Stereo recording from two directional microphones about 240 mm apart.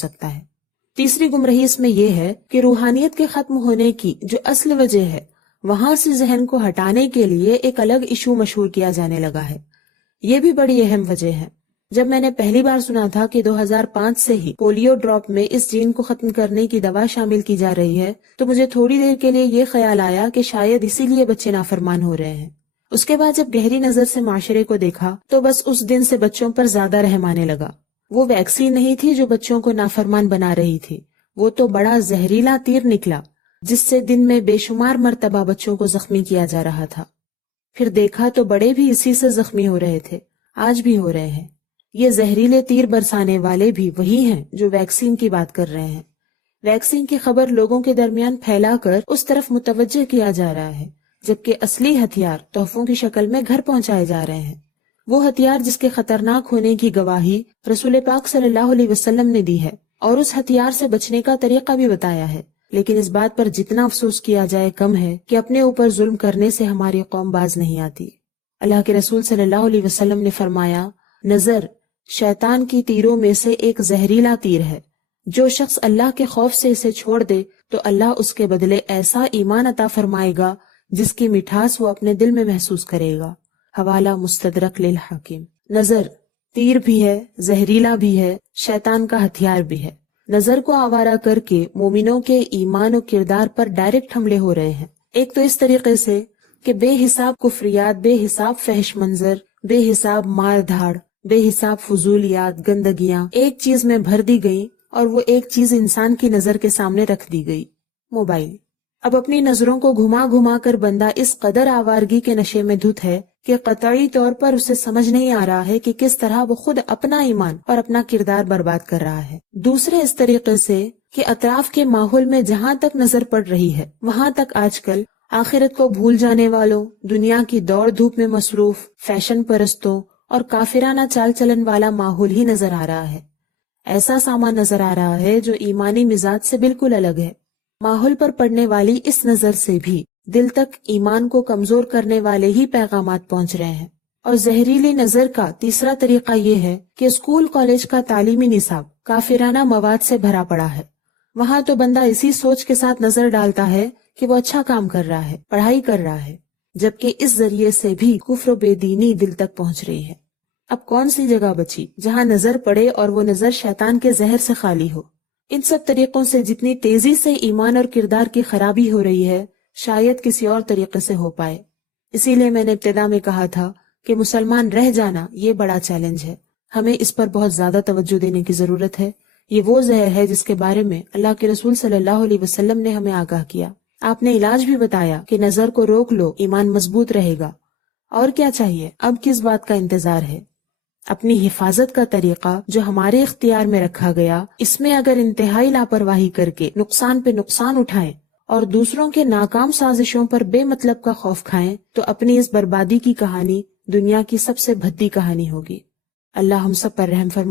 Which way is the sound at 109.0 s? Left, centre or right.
Left.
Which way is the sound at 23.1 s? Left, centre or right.
Left.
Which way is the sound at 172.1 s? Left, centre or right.
Left.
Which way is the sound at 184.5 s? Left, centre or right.
Left.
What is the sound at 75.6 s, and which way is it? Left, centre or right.
Speech, left.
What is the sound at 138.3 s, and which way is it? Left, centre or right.
A woman's voice, left.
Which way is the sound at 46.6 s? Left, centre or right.
Left.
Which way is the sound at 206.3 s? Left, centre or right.
Left.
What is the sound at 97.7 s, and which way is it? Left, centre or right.
Speech, left.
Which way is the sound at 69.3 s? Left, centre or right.
Left.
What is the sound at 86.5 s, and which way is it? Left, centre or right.
Speech, left.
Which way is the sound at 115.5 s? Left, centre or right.
Left.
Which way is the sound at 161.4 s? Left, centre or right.
Left.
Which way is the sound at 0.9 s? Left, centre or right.
Left.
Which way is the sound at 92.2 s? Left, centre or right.
Left.